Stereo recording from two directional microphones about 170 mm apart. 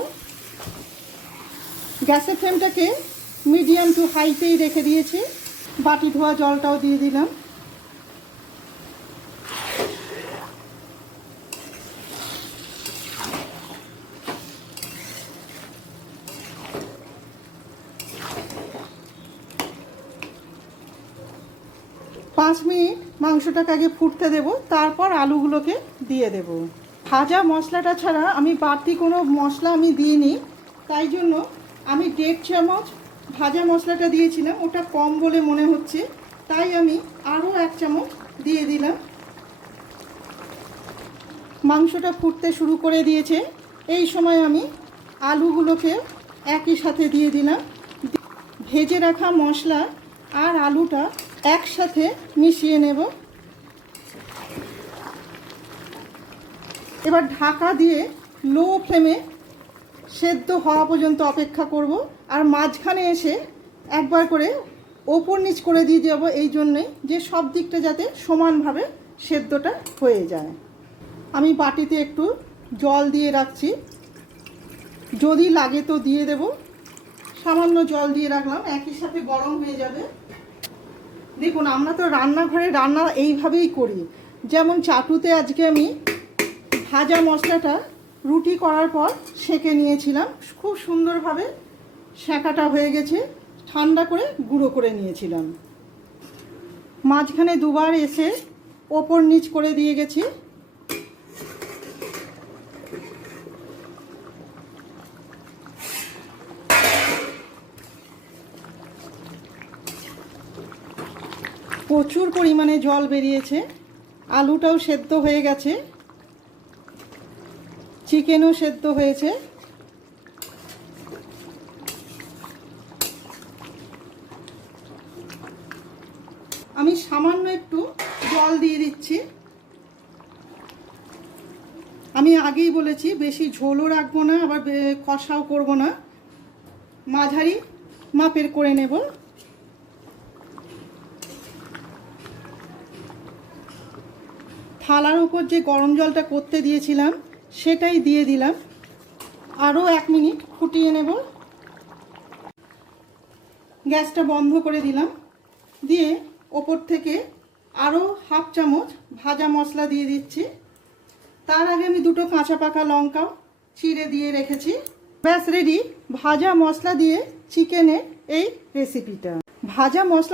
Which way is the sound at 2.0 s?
30° right (ahead or behind).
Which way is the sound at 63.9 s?
20° right (ahead or behind).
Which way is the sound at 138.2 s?
40° right (ahead or behind).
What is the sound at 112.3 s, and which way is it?
Speech, 40° right (ahead or behind).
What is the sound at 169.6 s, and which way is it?
A woman's voice, 15° right (ahead or behind).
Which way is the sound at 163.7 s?
65° right (ahead or behind).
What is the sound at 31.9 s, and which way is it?
A woman's voice, 40° right (ahead or behind).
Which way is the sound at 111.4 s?
5° right (ahead or behind).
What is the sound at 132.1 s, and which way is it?
A woman's voice, 50° right (ahead or behind).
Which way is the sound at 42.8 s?
35° right (ahead or behind).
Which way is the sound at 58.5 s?
30° right (ahead or behind).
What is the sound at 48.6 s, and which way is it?
Speech, 30° right (ahead or behind).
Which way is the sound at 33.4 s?
50° right (ahead or behind).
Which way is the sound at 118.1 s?
35° right (ahead or behind).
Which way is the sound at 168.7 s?
10° left (ahead or behind).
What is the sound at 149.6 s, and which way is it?
Speech, 30° right (ahead or behind).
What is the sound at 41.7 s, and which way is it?
A woman's voice, 30° right (ahead or behind).